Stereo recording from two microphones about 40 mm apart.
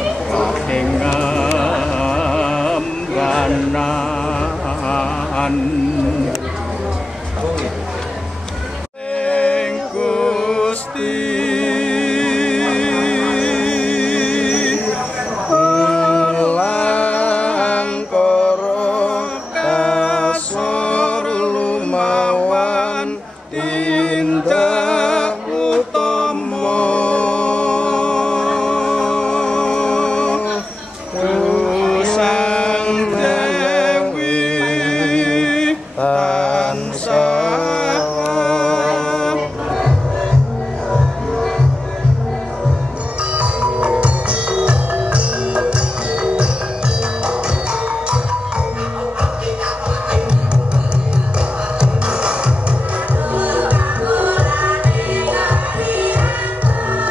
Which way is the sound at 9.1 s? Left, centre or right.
Left.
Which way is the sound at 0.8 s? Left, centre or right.
Centre.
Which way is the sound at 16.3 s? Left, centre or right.
Left.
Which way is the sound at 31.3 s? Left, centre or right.
Centre.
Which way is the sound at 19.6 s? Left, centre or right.
Left.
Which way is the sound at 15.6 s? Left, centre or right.
Centre.